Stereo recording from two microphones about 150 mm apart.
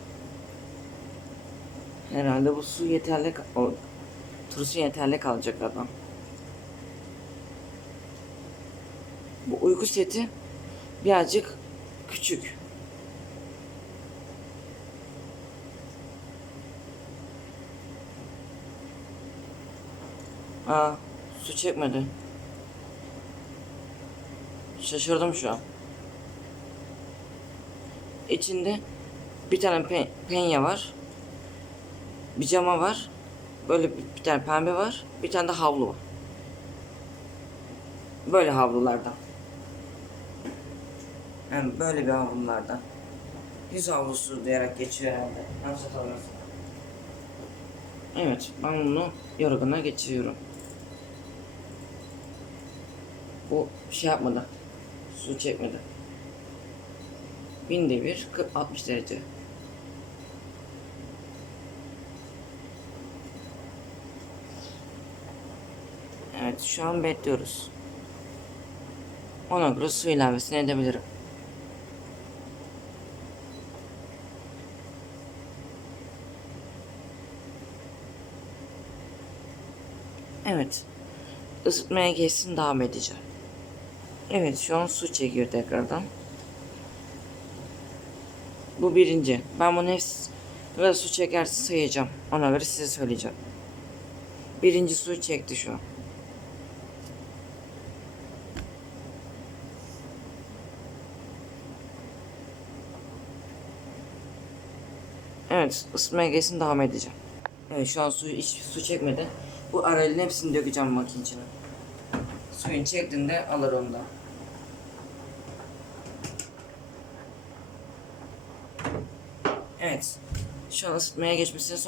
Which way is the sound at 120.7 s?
70° left (ahead or behind).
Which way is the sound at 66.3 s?
15° left (ahead or behind).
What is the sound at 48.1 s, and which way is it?
Speech, 50° left (ahead or behind).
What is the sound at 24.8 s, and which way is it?
Speech, 5° left (ahead or behind).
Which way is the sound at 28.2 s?
5° left (ahead or behind).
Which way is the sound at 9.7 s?
10° left (ahead or behind).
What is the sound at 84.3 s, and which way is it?
Speech, 5° right (ahead or behind).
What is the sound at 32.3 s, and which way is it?
Speech, 5° left (ahead or behind).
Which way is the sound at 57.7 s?
60° left (ahead or behind).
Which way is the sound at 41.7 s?
90° left.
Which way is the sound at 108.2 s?
50° left (ahead or behind).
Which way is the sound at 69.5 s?
5° left (ahead or behind).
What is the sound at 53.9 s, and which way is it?
Speech, 65° left (ahead or behind).